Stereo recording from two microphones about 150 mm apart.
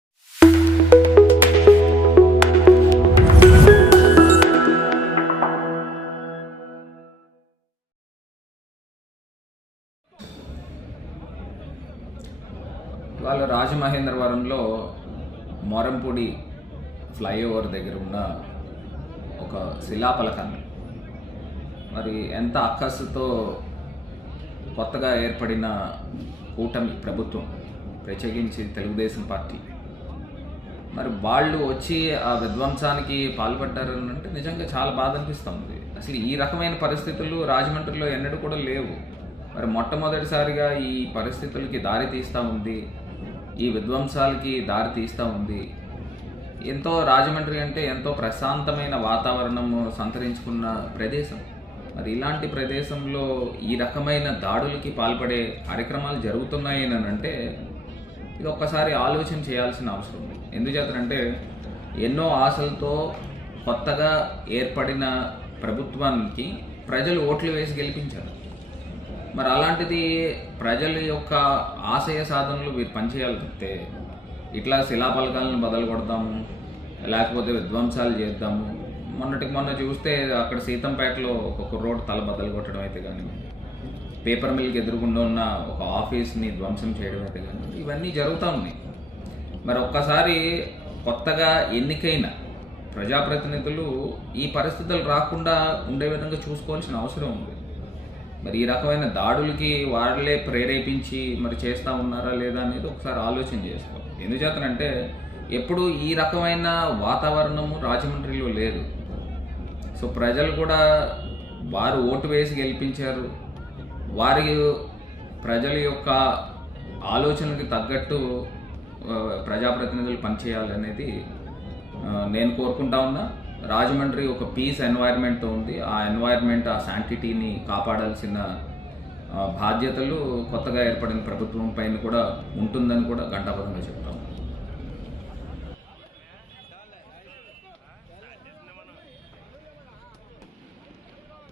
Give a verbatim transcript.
ఇవాళ రాజమహేంద్రవరంలో మోరంపూడి ఫ్లైఓవర్ దగ్గర ఉన్న ఒక శిలాఫలకాన్ని మరి ఎంత అక్కసుతో కొత్తగా ఏర్పడిన కూటమి ప్రభుత్వం, ప్రత్యేకించి తెలుగుదేశం పార్టీ, మరి వాళ్ళు వచ్చి ఆ విధ్వంసానికి పాల్పడ్డారని అంటే నిజంగా చాలా బాధ అనిపిస్తుంది. అసలు ఈ రకమైన పరిస్థితులు రాజమండ్రిలో ఎన్నడూ కూడా లేవు. మరి మొట్టమొదటిసారిగా ఈ పరిస్థితులకి దారి తీస్తూ ఉంది, ఈ విధ్వంసాలకి దారి తీస్తూ ఉంది. ఎంతో రాజమండ్రి అంటే ఎంతో ప్రశాంతమైన వాతావరణము సంతరించుకున్న ప్రదేశం. మరి ఇలాంటి ప్రదేశంలో ఈ రకమైన దాడులకి పాల్పడే కార్యక్రమాలు జరుగుతున్నాయి అని అంటే ఇది ఒక్కసారి ఆలోచన చేయాల్సిన అవసరం ఉంది. ఎందుచేతనంటే ఎన్నో ఆశలతో కొత్తగా ఏర్పడిన ప్రభుత్వానికి ప్రజలు ఓట్లు వేసి గెలిపించారు. మరి అలాంటిది ప్రజల యొక్క ఆశయ సాధనలు వీరు పనిచేయాలంటే ఇట్లా శిలాఫలకాలను బదలు కొడతాము, లేకపోతే విధ్వంసాలు చేద్దాము. మొన్నటికి మొన్న చూస్తే అక్కడ సీతంపేటలో ఒక రోడ్డు తల బదలు కొట్టడం అయితే కానీ, పేపర్ మిల్కి ఎదురుగుండా ఉన్న ఒక ఆఫీస్ని ధ్వంసం చేయడం అయితే కానీ, ఇవన్నీ జరుగుతూ ఉన్నాయి. మరి ఒక్కసారి కొత్తగా ఎన్నికైన ప్రజాప్రతినిధులు ఈ పరిస్థితులు రాకుండా ఉండే విధంగా చూసుకోవాల్సిన అవసరం ఉంది. మరి ఈ రకమైన దాడులకి వాళ్ళే ప్రేరేపించి మరి చేస్తూ ఉన్నారా లేదా అనేది ఒకసారి ఆలోచన చేసుకోవాలి. ఎందుచేతనంటే ఎప్పుడు ఈ రకమైన వాతావరణము రాజమండ్రిలో లేదు. సో ప్రజలు కూడా వారు ఓటు వేసి గెలిపించారు, వారి ప్రజల యొక్క ఆలోచనలకు తగ్గట్టు ప్రజాప్రతినిధులు పనిచేయాలనేది నేను కోరుకుంటా ఉన్నా. రాజమండ్రి ఒక పీస్ ఎన్వైర్న్మెంట్తో ఉంది. ఆ ఎన్వైర్న్మెంట్, ఆ శాంటిటీని కాపాడాల్సిన బాధ్యతలు కొత్తగా ఏర్పడిన ప్రభుత్వం పైన కూడా ఉంటుందని కూడా ఘంటాపథంగా చెప్తాం.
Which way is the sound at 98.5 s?
15° left (ahead or behind).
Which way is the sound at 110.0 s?
15° left (ahead or behind).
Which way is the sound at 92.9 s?
15° left (ahead or behind).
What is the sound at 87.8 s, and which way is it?
A man's voice, 20° left (ahead or behind).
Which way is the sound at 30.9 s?
20° left (ahead or behind).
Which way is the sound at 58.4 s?
20° left (ahead or behind).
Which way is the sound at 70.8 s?
15° left (ahead or behind).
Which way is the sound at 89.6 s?
15° left (ahead or behind).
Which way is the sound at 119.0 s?
15° left (ahead or behind).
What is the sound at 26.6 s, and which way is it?
A man's voice, 15° left (ahead or behind).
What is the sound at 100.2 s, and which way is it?
Speech, 15° left (ahead or behind).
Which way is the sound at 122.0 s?
15° left (ahead or behind).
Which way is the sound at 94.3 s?
15° left (ahead or behind).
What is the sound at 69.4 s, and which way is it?
Speech, 15° left (ahead or behind).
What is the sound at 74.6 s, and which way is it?
A man's voice, 15° left (ahead or behind).